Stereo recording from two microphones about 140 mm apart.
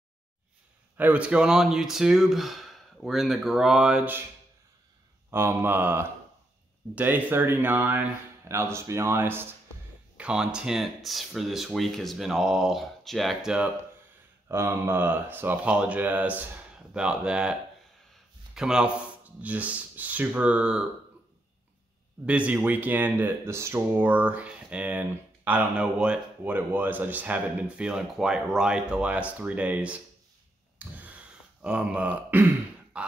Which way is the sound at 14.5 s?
20° right (ahead or behind).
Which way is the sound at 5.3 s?
15° right (ahead or behind).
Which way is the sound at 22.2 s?
10° right (ahead or behind).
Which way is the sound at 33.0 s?
10° right (ahead or behind).